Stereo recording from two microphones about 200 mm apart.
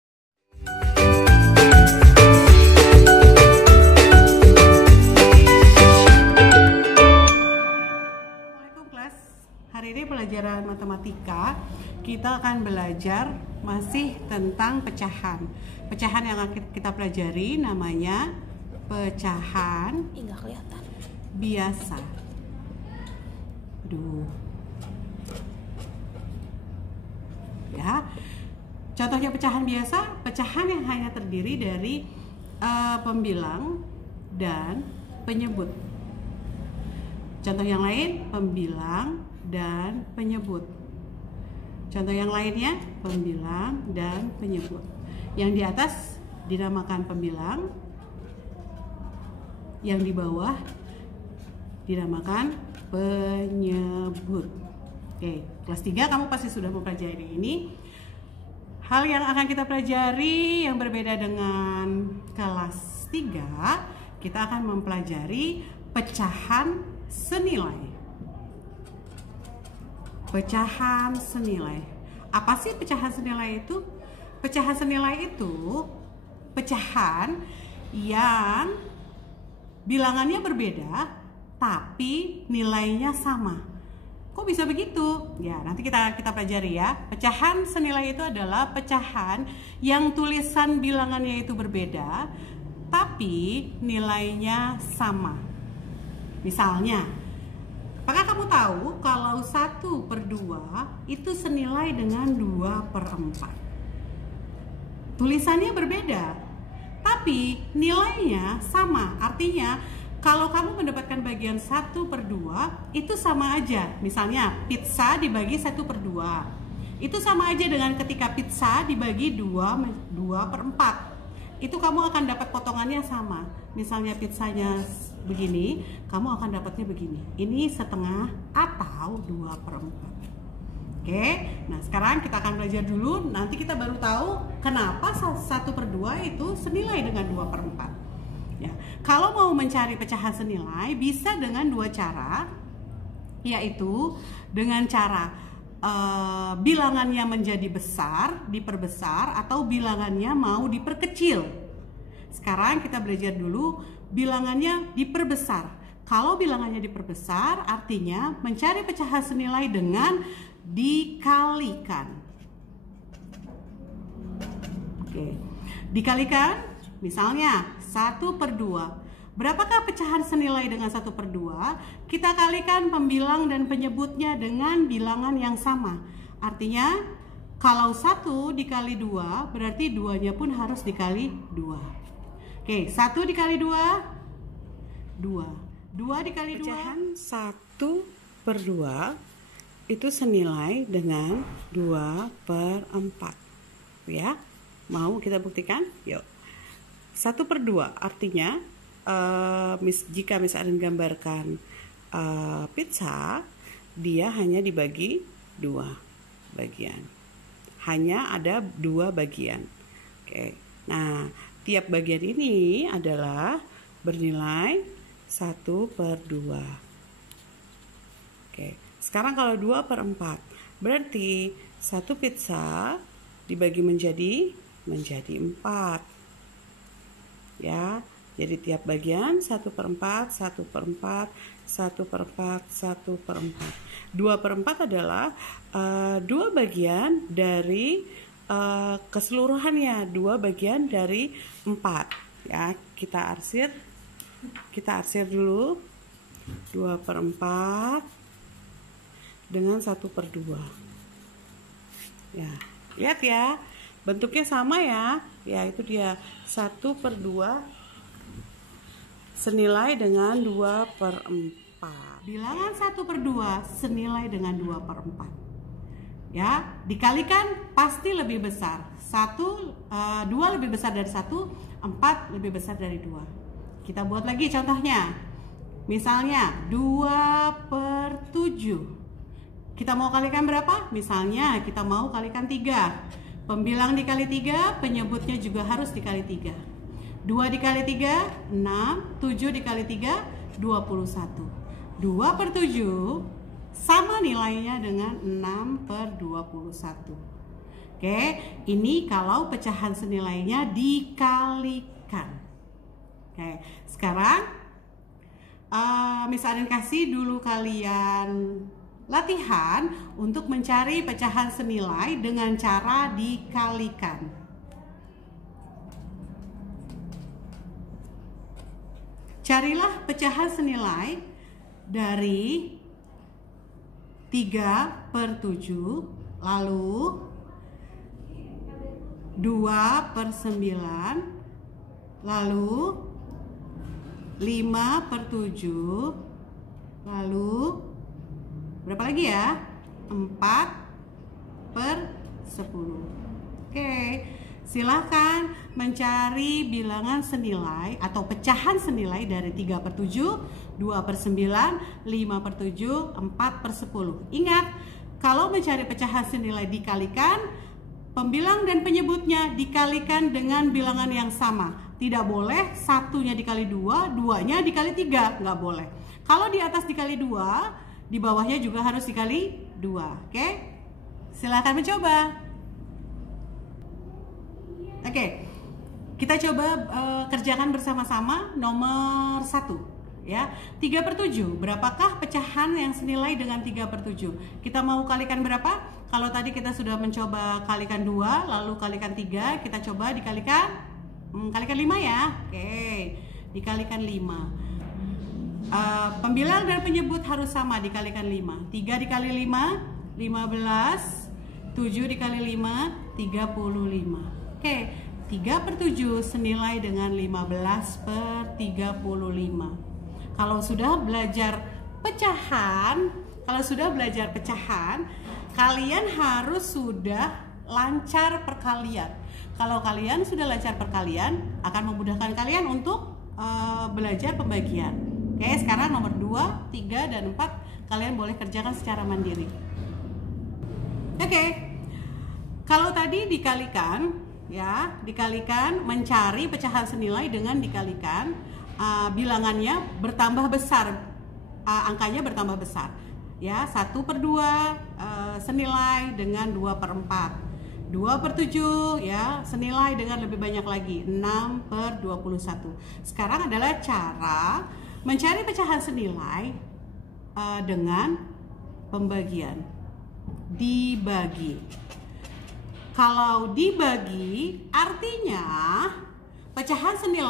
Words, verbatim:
Hari ini pelajaran matematika kita akan belajar masih tentang pecahan. Pecahan yang akan kita pelajari namanya pecahan Enggak kelihatan. biasa. Aduh. Ya. Contohnya pecahan biasa, pecahan yang hanya terdiri dari uh, pembilang dan penyebut. Contoh yang lain, pembilang dan penyebut. Contoh yang lainnya, pembilang dan penyebut. Yang di atas dinamakan pembilang, yang di bawah dinamakan penyebut. Oke, kelas tiga kamu pasti sudah mempelajari ini. Hal yang akan kita pelajari yang berbeda dengan kelas tiga, kita akan mempelajari pecahan senilai. Pecahan senilai. Apa sih pecahan senilai itu? Pecahan senilai itu pecahan yang bilangannya berbeda tapi nilainya sama. Kok bisa begitu? Ya, nanti kita kita pelajari ya. Pecahan senilai itu adalah pecahan yang tulisan bilangannya itu berbeda tapi nilainya sama. Misalnya, apakah kamu tahu kalau satu per dua itu senilai dengan dua per empat? Tulisannya berbeda, tapi nilainya sama. Artinya, kalau kamu mendapatkan bagian satu per dua, itu sama aja. Misalnya, pizza dibagi satu per dua. Itu sama aja dengan ketika pizza dibagi dua per empat. Itu kamu akan dapat potongannya sama. Misalnya pizzanya begini, kamu akan dapatnya begini. Ini setengah atau dua per empat. Oke, nah sekarang kita akan belajar dulu. Nanti kita baru tahu kenapa satu per dua itu senilai dengan dua per empat. Ya, kalau mau mencari pecahan senilai bisa dengan dua cara, yaitu dengan cara uh, bilangannya menjadi besar, diperbesar, atau bilangannya mau diperkecil. Sekarang kita belajar dulu bilangannya diperbesar. Kalau bilangannya diperbesar artinya mencari pecahan senilai dengan dikalikan. Oke. Dikalikan misalnya satu per dua. Berapakah pecahan senilai dengan satu per dua? Kita kalikan pembilang dan penyebutnya dengan bilangan yang sama. Artinya kalau satu dikali dua berarti duanya pun harus dikali dua. Oke, satu dikali dua, dua. Dua dikali dua. Pecahan satu per dua itu senilai dengan dua per empat. Ya, mau kita buktikan? Yuk. Satu per dua artinya, uh, mis, jika misalnya menggambarkan uh, pizza, dia hanya dibagi dua bagian. Hanya ada dua bagian. Oke, nah tiap bagian ini adalah bernilai satu per dua. Oke, sekarang kalau dua per empat, berarti satu pizza dibagi menjadi menjadi empat. Ya, jadi tiap bagian satu per empat, satu per empat, satu per empat, satu per empat. dua per empat adalah uh, dua bagian dari uh, keseluruhannya, dua bagian dari empat. Ya, kita arsir. Kita arsir dulu. dua per empat dengan satu per dua. Ya, lihat ya, bentuknya sama ya. Ya, itu dia satu per dua senilai dengan dua per empat. Bilangan satu per dua senilai dengan dua per empat. Ya, dikalikan pasti lebih besar. Satu, uh, dua lebih besar dari satu, empat lebih besar dari dua. Kita buat lagi contohnya. Misalnya dua per tujuh. Kita mau kalikan berapa? Misalnya kita mau kalikan tiga. Pembilang dikali tiga, penyebutnya juga harus dikali tiga. dua dikali tiga, enam. tujuh dikali tiga, dua puluh satu. dua per tujuh sama nilainya dengan enam per dua puluh satu. Oke, ini kalau pecahan senilainya dikalikan. Oke, sekarang uh, Miss Arin kasih dulu kalian latihan untuk mencari pecahan senilai dengan cara dikalikan. Carilah pecahan senilai dari tiga per tujuh, lalu dua per sembilan, lalu lima per tujuh, lalu berapa lagi ya? empat per sepuluh. Oke, silahkan mencari bilangan senilai atau pecahan senilai dari tiga per tujuh, dua per sembilan, lima per tujuh, empat per sepuluh. Ingat, kalau mencari pecahan senilai dikalikan, pembilang dan penyebutnya dikalikan dengan bilangan yang sama. Tidak boleh satunya dikali dua, duanya dikali tiga, nggak boleh. Kalau di atas dikali dua, di bawahnya juga harus dikali dua. Oke, silahkan mencoba. Oke, kita coba uh, kerjakan bersama-sama nomor satu. Ya, tiga per tujuh. Berapakah pecahan yang senilai dengan tiga per tujuh? Kita mau kalikan berapa? Kalau tadi kita sudah mencoba kalikan dua, lalu kalikan tiga, kita coba dikalikan hmm, kalikan lima ya. Oke, dikalikan lima. Uh, pembilang dan penyebut harus sama, dikalikan lima. tiga dikali lima, lima belas. tujuh dikali lima, tiga puluh lima. Oke, tiga per tujuh senilai dengan lima belas per tiga puluh lima. Kalau sudah belajar pecahan, kalau sudah belajar pecahan, kalian harus sudah lancar perkalian. Kalau kalian sudah lancar perkalian, akan memudahkan kalian untuk uh, belajar pembagian. Oke, sekarang nomor dua, tiga, dan empat kalian boleh kerjakan secara mandiri. Oke, kalau tadi dikalikan, ya, dikalikan mencari pecahan senilai dengan dikalikan, uh, bilangannya bertambah besar, uh, angkanya bertambah besar. Ya, satu per dua uh, senilai dengan dua per empat. dua per tujuh ya senilai dengan lebih banyak lagi, enam per dua puluh satu. Sekarang adalah cara mencari pecahan senilai uh, dengan pembagian. Dibagi. Kalau dibagi artinya pecahan senilai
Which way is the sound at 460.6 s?
35° left (ahead or behind).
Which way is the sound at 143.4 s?
35° left (ahead or behind).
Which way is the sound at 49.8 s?
35° left (ahead or behind).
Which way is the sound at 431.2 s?
30° left (ahead or behind).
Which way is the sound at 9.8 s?
35° left (ahead or behind).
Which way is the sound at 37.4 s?
40° left (ahead or behind).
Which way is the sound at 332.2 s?
40° left (ahead or behind).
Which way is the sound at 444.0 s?
30° left (ahead or behind).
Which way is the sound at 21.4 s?
40° left (ahead or behind).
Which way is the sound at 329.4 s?
40° left (ahead or behind).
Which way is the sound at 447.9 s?
30° left (ahead or behind).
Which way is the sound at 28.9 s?
35° left (ahead or behind).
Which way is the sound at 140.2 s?
35° left (ahead or behind).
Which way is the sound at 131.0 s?
35° left (ahead or behind).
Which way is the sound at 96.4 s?
35° left (ahead or behind).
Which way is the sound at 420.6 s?
30° left (ahead or behind).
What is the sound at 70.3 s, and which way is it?
A woman's voice, 40° left (ahead or behind).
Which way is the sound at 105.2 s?
35° left (ahead or behind).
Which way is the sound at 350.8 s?
30° left (ahead or behind).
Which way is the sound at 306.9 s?
35° left (ahead or behind).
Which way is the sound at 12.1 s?
40° left (ahead or behind).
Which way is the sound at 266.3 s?
35° left (ahead or behind).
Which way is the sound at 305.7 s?
35° left (ahead or behind).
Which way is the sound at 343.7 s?
40° left (ahead or behind).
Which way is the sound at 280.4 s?
35° left (ahead or behind).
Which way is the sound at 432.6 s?
35° left (ahead or behind).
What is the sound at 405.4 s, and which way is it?
A woman's voice, 35° left (ahead or behind).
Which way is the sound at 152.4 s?
35° left (ahead or behind).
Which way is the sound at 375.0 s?
40° left (ahead or behind).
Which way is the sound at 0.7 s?
Centre (ahead or behind).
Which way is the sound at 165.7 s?
35° left (ahead or behind).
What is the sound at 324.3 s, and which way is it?
A woman's voice, 40° left (ahead or behind).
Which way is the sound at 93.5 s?
35° left (ahead or behind).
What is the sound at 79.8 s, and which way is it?
A woman's voice, 35° left (ahead or behind).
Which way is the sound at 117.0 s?
35° left (ahead or behind).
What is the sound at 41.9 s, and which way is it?
A woman's voice, 40° left (ahead or behind).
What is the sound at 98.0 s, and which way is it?
A woman's voice, 40° left (ahead or behind).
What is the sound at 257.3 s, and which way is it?
Speech, 90° right.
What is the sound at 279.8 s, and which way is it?
A woman's voice, 35° left (ahead or behind).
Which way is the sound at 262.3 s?
35° left (ahead or behind).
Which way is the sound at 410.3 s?
35° left (ahead or behind).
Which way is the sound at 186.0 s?
35° left (ahead or behind).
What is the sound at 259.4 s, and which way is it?
Speech, 90° right.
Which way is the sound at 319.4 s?
40° left (ahead or behind).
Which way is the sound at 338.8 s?
40° left (ahead or behind).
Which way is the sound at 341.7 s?
40° left (ahead or behind).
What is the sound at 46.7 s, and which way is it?
A woman's voice, 40° left (ahead or behind).